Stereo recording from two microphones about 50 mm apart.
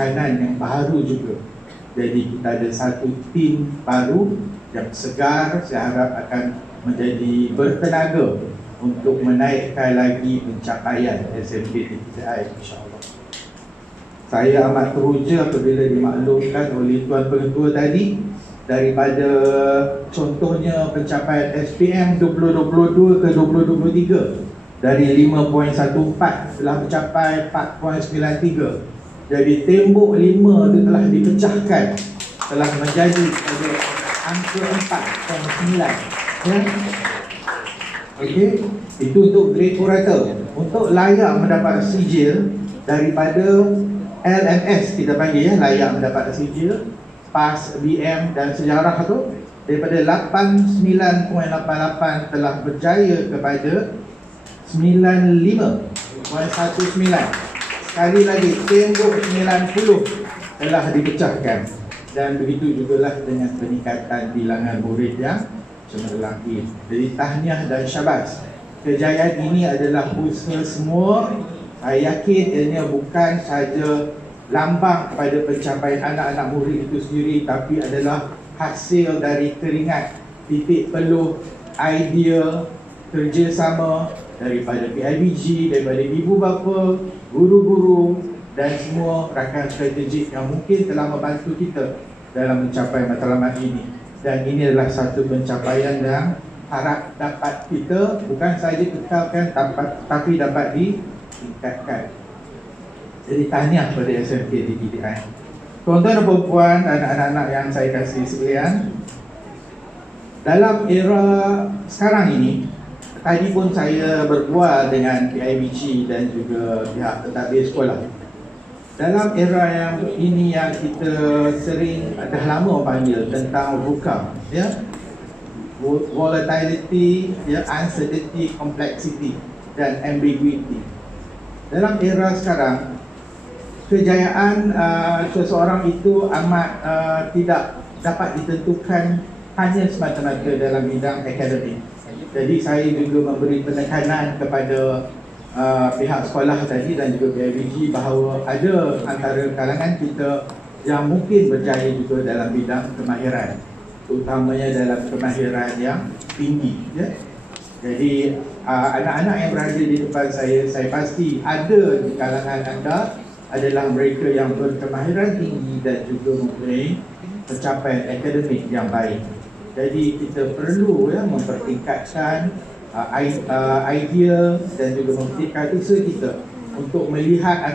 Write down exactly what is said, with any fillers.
Kanan yang baru juga. Jadi kita ada satu tim baru yang segar, saya harap akan menjadi bertenaga untuk menaikkan lagi pencapaian S M P T K T I, insyaAllah. Saya amat teruja apabila dimaklumkan oleh Tuan Pengetua tadi, daripada contohnya pencapaian S P M dua ribu dua puluh dua ke dua ribu dua puluh tiga, dari lima perpuluhan satu empat telah mencapai empat perpuluhan sembilan tiga. Jadi tembok lima itu telah dipecahkan, telah menjadi pada angka empat perpuluhan sembilan. Ya? Okey, itu untuk grade kurator. Untuk layak mendapat sijil daripada L M S, kita panggil ya, layak mendapat sijil PAS, B M dan sejarah tu, daripada lapan puluh sembilan perpuluhan lapan lapan telah berjaya kepada sembilan puluh lima perpuluhan satu sembilan. Sekali lagi tembok sembilan puluh telah dipecahkan. Dan begitu jugalah dengan peningkatan bilangan murid yang cemerlang. Jadi tahniah dan syabas. Kejayaan ini adalah usaha semua. Saya yakin ianya bukan sahaja lambang kepada pencapaian anak-anak murid itu sendiri, tapi adalah hasil dari keringat, titik peluh, idea, kerjasama daripada P I B G, daripada ibu bapa, guru-guru dan semua rakan strategik yang mungkin telah membantu kita dalam mencapai matlamat ini. Dan ini adalah satu pencapaian yang harap dapat kita bukan sahaja kekalkan, tapi dapat ditingkatkan. Jadi tahniah kepada S M K T K T I. Tuan-tuan dan puan-puan, anak-anak yang saya kasih sekalian, dalam era sekarang ini, tadi pun saya berbual dengan P I B G dan juga pihak pentadbir sekolah. Dalam era yang ini yang kita sering, dah lama panggil tentang VUCA, ya, volatility, ya, uncertainty, complexity dan ambiguity. Dalam era sekarang, kejayaan uh, seseorang itu amat uh, tidak dapat ditentukan hanya semata-mata dalam bidang akademik. Jadi saya juga memberi penekanan kepada uh, pihak sekolah tadi dan juga P I B G bahawa ada antara kalangan kita yang mungkin berjaya juga dalam bidang kemahiran, terutamanya dalam kemahiran yang tinggi, ya. Jadi anak-anak uh, yang berada di depan saya, saya pasti ada di kalangan anda adalah mereka yang berkemahiran tinggi dan juga mempunyai pencapaian akademik yang baik. Jadi kita perlu ya mempertingkatkan uh, idea dan juga mempertingkatkan usaha kita untuk melihat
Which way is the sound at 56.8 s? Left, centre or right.
Centre.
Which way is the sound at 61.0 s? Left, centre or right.
Centre.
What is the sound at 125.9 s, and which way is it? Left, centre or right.
A man's voice, centre.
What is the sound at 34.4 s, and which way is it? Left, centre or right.
A man's voice, centre.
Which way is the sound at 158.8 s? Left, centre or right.
Centre.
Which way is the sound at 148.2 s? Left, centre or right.
Centre.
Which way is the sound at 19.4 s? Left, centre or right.
Centre.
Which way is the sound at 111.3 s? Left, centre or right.
Centre.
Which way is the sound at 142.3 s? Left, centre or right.
Centre.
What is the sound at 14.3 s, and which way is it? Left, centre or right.
A man's voice, centre.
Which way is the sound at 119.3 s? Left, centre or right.
Centre.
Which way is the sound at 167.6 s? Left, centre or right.
Centre.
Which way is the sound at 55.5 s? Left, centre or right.
Centre.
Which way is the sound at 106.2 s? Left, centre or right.
Centre.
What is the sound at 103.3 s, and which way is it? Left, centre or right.
A man's voice, centre.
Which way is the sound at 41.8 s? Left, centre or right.
Centre.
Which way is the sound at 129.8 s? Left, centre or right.
Centre.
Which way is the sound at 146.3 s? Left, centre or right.
Centre.